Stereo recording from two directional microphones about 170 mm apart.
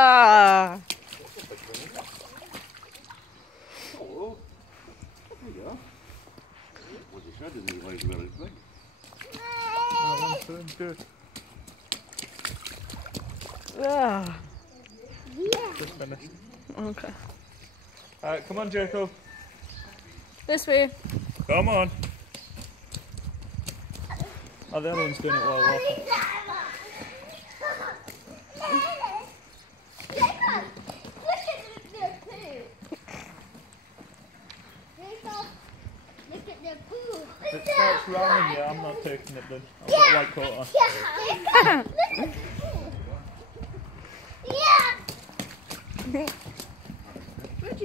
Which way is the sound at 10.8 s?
25° right (ahead or behind).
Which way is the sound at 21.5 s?
55° right (ahead or behind).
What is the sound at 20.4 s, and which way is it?
Speech, 30° left (ahead or behind).